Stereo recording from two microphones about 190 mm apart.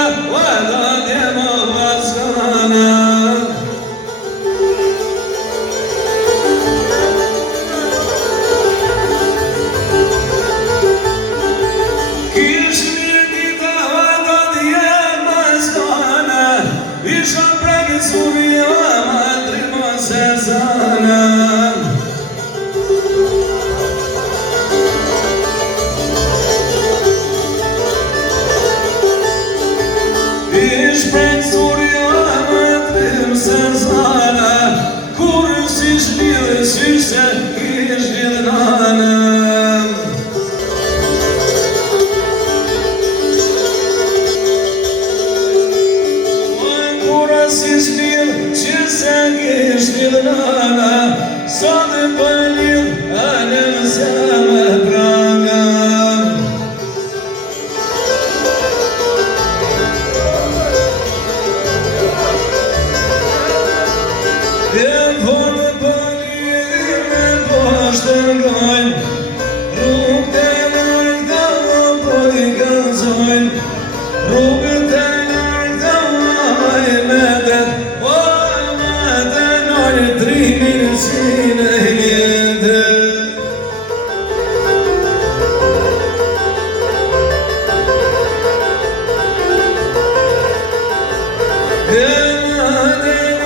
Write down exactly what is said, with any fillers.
Yeah.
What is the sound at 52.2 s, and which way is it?
Music, 40° left (ahead or behind).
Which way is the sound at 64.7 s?
45° left (ahead or behind).